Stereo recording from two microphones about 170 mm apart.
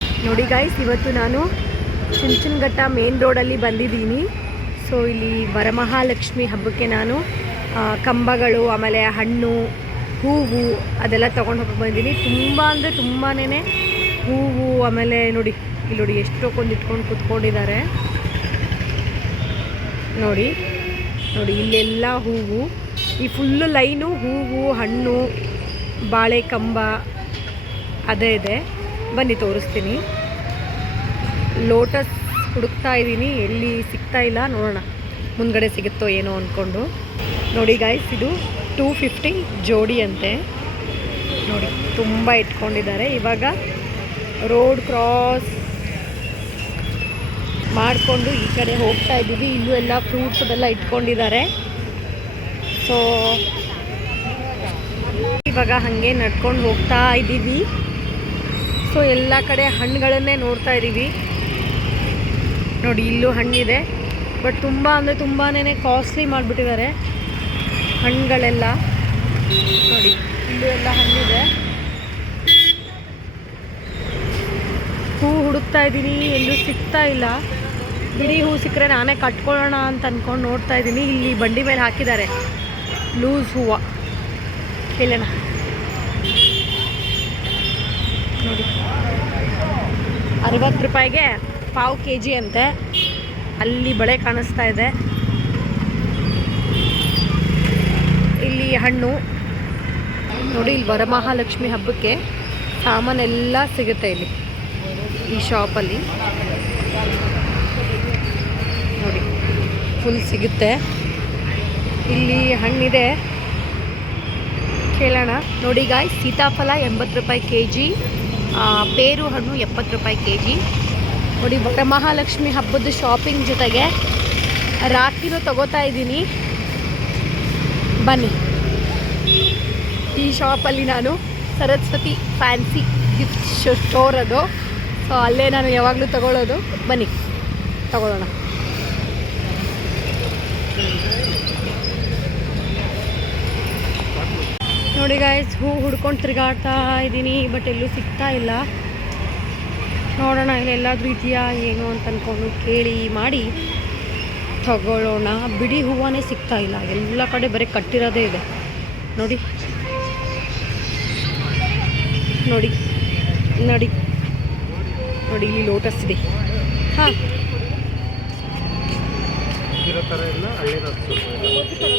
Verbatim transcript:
ನೋಡಿ ಗಾಯ್ಸ್, ಇವತ್ತು ನಾನು ಚುಂಚನಘಟ್ಟ ಮೇನ್ ರೋಡಲ್ಲಿ ಬಂದಿದ್ದೀನಿ. ಸೊ ಇಲ್ಲಿ ವರಮಹಾಲಕ್ಷ್ಮಿ ಹಬ್ಬಕ್ಕೆ ನಾನು ಕಂಬಗಳು, ಆಮೇಲೆ ಹಣ್ಣು, ಹೂವು ಅದೆಲ್ಲ ತೊಗೊಂಡು ಹೋಗಿ ಬಂದಿದ್ದೀನಿ. ತುಂಬ ಅಂದರೆ ತುಂಬಾ ಹೂವು, ಆಮೇಲೆ ನೋಡಿ ಇಲ್ಲಿ ನೋಡಿ ಎಷ್ಟೊಂದು ಇಟ್ಕೊಂಡು ಕೂತ್ಕೊಂಡಿದ್ದಾರೆ ನೋಡಿ ನೋಡಿ ಇಲ್ಲೆಲ್ಲ ಹೂವು. ಈ ಫುಲ್ಲು ಲೈನು ಹೂವು, ಹಣ್ಣು, ಬಾಳೆ ಕಂಬ ಅದೇ ಇದೆ. ಬನ್ನಿ ತೋರಿಸ್ತೀನಿ. ಲೋಟಸ್ ಹುಡುಕ್ತಾ ಇದ್ದೀನಿ, ಎಲ್ಲಿ ಸಿಗ್ತಾ ಇಲ್ಲ. ನೋಡೋಣ ಮುಂದ್ಗಡೆ ಸಿಗುತ್ತೋ ಏನೋ ಅಂದ್ಕೊಂಡು. ನೋಡಿ ಗಾಯ್ಸ್, ಇದು ಟೂ ಫಿಫ್ಟಿ ಜೋಡಿ ಅಂತೆ. ನೋಡಿ ತುಂಬ ಇಟ್ಕೊಂಡಿದ್ದಾರೆ. ಇವಾಗ ರೋಡ್ ಕ್ರಾಸ್ ಮಾಡಿಕೊಂಡು ಈ ಕಡೆ ಹೋಗ್ತಾ ಇದ್ದೀವಿ. ಇಲ್ಲೂ ಎಲ್ಲ ಫ್ರೂಟ್ಸ್ ಅದೆಲ್ಲ ಇಟ್ಕೊಂಡಿದ್ದಾರೆ. ಸೊ ಇವಾಗ ಹಾಗೆ ನಡ್ಕೊಂಡು ಹೋಗ್ತಾ ಇದ್ದೀವಿ. ಸೊ ಎಲ್ಲ ಕಡೆ ಹಣ್ಣುಗಳನ್ನೇ ನೋಡ್ತಾ ಇದ್ದೀವಿ. ನೋಡಿ ಇಲ್ಲೂ ಹಣ್ಣಿದೆ, ಬಟ್ ತುಂಬ ಅಂದರೆ ತುಂಬಾ ಕಾಸ್ಟ್ಲಿ ಮಾಡಿಬಿಟ್ಟಿದ್ದಾರೆ ಹಣ್ಣುಗಳೆಲ್ಲ. ನೋಡಿ ಇಲ್ಲೂ ಎಲ್ಲ ಹಣ್ಣಿದೆ. ಹೂ ಹುಡುಕ್ತಾ ಇದ್ದೀನಿ, ಎಲ್ಲೂ ಸಿಗ್ತಾ ಇಲ್ಲ. ಬಿಡಿ ಹೂ ಸಿಕ್ಕರೆ ನಾನೇ ಕಟ್ಕೊಳ್ಳೋಣ ಅಂತ ಅಂದ್ಕೊಂಡು ನೋಡ್ತಾ ಇದ್ದೀನಿ. ಇಲ್ಲಿ ಬಂಡಿ ಮೇಲೆ ಹಾಕಿದ್ದಾರೆ ಲೂಸ್ ಹೂವು. ಕೇಳೋಣ ನೋಡಿ, ಅರವತ್ತು ರೂಪಾಯಿಗೆ ಪಾವು ಕೆ ಜಿ ಅಂತೆ. ಅಲ್ಲಿ ಬಳೆ ಕಾಣಿಸ್ತಾ ಇದೆ. ಇಲ್ಲಿ ಹಣ್ಣು ನೋಡಿ. ಇಲ್ಲಿ ವರಮಹಾಲಕ್ಷ್ಮಿ ಹಬ್ಬಕ್ಕೆ ಸಾಮಾನೆಲ್ಲ ಸಿಗುತ್ತೆ ಇಲ್ಲಿ ಈ ಶಾಪಲ್ಲಿ. ನೋಡಿ ಫುಲ್ ಸಿಗುತ್ತೆ. ಇಲ್ಲಿ ಹಣ್ಣಿದೆ, ಕೇಳೋಣ. ನೋಡಿ ಗಾಯ್ಸ್, ಸೀತಾಫಲ ಎಂಬತ್ತು ರೂಪಾಯಿ ಕೆ ಜಿ, ಪೇರು ಹಣ್ಣು ಎಪ್ಪತ್ತು ರೂಪಾಯಿ ಕೆ ಜಿ. ನೋಡಿ ವರಮಹಾಲಕ್ಷ್ಮಿ ಹಬ್ಬದ ಶಾಪಿಂಗ್ ಜೊತೆಗೆ ರಾಖಿನೂ ತಗೋತಾ ಇದ್ದೀನಿ. ಬನ್ನಿ, ಈ ಶಾಪಲ್ಲಿ ನಾನು ಸರಸ್ವತಿ ಫ್ಯಾನ್ಸಿ ಗಿಫ್ಟ್ ಸ್ಟೋರ್ ಅದು. ಸೊ ಅಲ್ಲೇ ನಾನು ಯಾವಾಗಲೂ ತಗೊಳ್ಳೋದು. ಬನ್ನಿ ತಗೊಳ್ಳೋಣ. ನೋಡಿ ಗಾಯ್ಸ್, ಹೂ ಹುಡ್ಕೊಂಡು ತಿರುಗಾಡ್ತಾ ಇದ್ದೀನಿ, ಬಟ್ ಎಲ್ಲೂ ಸಿಗ್ತಾ ಇಲ್ಲ. ನೋಡೋಣ ಇಲ್ಲಿ ಎಲ್ಲಾದರೂ ಇದೆಯಾ ಏನು ಅಂತ ಅಂದ್ಕೊಂಡು ಕೇಳಿ ಮಾಡಿ ತಗೊಳ್ಳೋಣ. ಬಿಡಿ ಹೂವೇ ಸಿಗ್ತಾ ಇಲ್ಲ, ಎಲ್ಲ ಕಡೆ ಬರೀ ಕಟ್ಟಿರೋದೇ ಇದೆ. ನೋಡಿ ನೋಡಿ ನೋಡಿ ನೋಡಿ ಇಲ್ಲಿ ಲೋಟಸ್ ಇದೆ. ಹಾಂ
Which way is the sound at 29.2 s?
10° left (ahead or behind).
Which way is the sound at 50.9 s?
5° left (ahead or behind).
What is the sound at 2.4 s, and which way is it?
Speech, 15° left (ahead or behind).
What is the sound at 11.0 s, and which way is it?
Speech, 10° left (ahead or behind).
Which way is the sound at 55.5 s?
10° left (ahead or behind).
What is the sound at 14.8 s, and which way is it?
Speech, 15° left (ahead or behind).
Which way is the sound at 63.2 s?
5° left (ahead or behind).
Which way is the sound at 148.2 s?
25° left (ahead or behind).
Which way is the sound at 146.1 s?
25° left (ahead or behind).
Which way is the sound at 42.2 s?
10° left (ahead or behind).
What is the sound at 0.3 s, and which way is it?
Speech, 15° left (ahead or behind).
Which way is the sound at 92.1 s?
30° left (ahead or behind).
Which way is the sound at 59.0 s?
25° left (ahead or behind).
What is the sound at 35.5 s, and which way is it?
Speech, 5° left (ahead or behind).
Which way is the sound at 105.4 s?
Centre (ahead or behind).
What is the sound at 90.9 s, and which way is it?
Speech, 20° left (ahead or behind).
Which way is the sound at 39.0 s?
Centre (ahead or behind).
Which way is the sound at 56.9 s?
5° left (ahead or behind).